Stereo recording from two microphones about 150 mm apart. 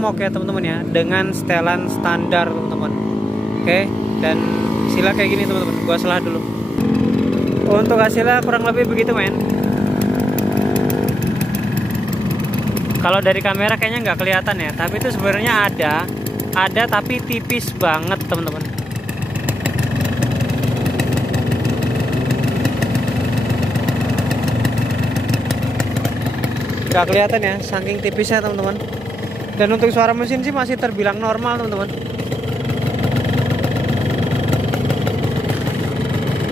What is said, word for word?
Oke teman-teman ya, dengan setelan standar teman-teman. Oke, dan hasilnya kayak gini teman-teman. Gua salah dulu. Untuk hasilnya kurang lebih begitu men. Kalau dari kamera kayaknya nggak kelihatan ya, tapi itu sebenarnya ada, ada tapi tipis banget teman-teman. Nggak kelihatan ya, saking tipisnya teman-teman. Dan untuk suara mesin sih masih terbilang normal teman-teman.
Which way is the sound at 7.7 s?
10° right (ahead or behind).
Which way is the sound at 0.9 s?
10° left (ahead or behind).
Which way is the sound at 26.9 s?
20° right (ahead or behind).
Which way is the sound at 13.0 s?
10° left (ahead or behind).